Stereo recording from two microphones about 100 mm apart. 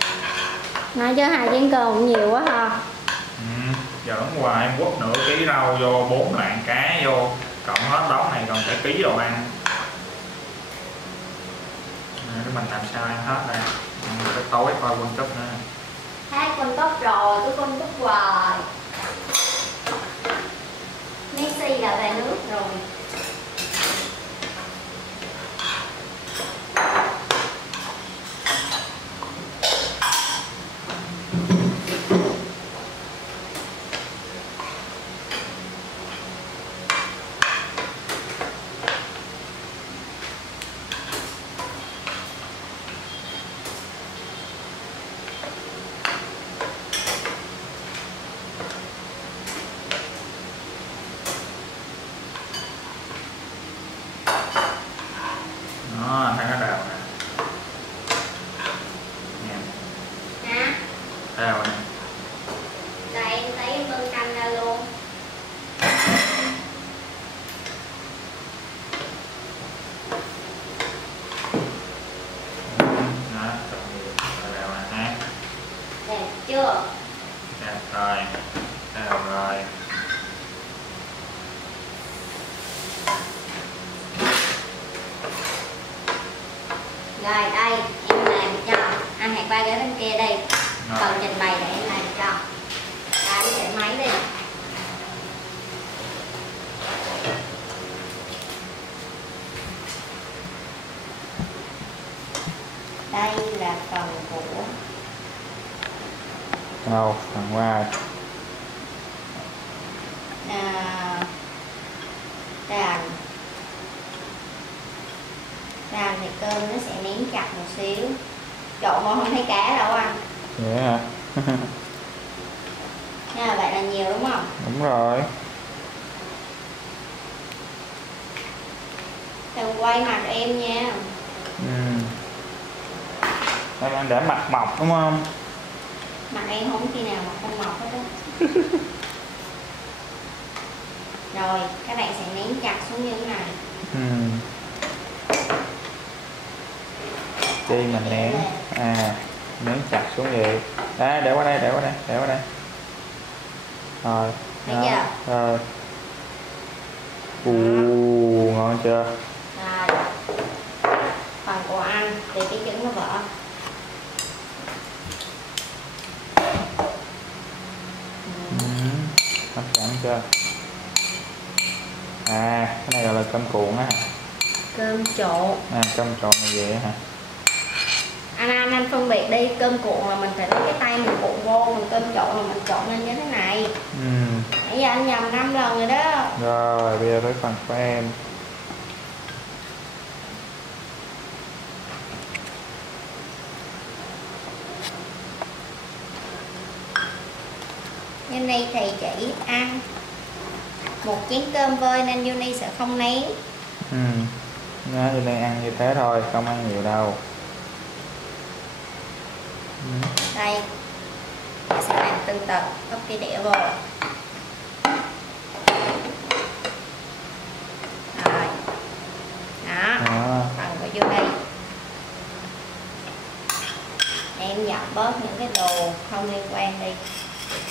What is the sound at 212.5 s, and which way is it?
A woman's voice, centre (ahead or behind).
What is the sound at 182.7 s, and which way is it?
Sizzle, 20° left (ahead or behind).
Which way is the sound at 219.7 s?
Centre (ahead or behind).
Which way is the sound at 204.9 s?
15° right (ahead or behind).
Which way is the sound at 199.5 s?
5° left (ahead or behind).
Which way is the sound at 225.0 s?
10° left (ahead or behind).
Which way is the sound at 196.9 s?
Centre (ahead or behind).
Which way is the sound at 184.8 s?
15° left (ahead or behind).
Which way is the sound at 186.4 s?
15° right (ahead or behind).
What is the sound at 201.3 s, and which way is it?
A woman's voice, 5° left (ahead or behind).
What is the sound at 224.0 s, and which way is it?
Dishes, 5° left (ahead or behind).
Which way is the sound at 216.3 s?
Centre (ahead or behind).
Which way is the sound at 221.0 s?
15° right (ahead or behind).